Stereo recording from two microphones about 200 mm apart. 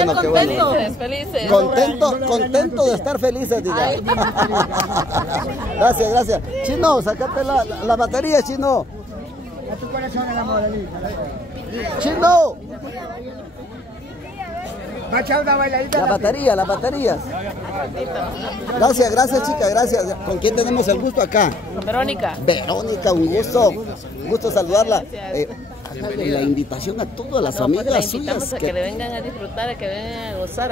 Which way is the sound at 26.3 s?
25° left (ahead or behind).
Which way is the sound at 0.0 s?
20° right (ahead or behind).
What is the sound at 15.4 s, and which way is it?
Speech, 50° right (ahead or behind).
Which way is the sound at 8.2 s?
15° left (ahead or behind).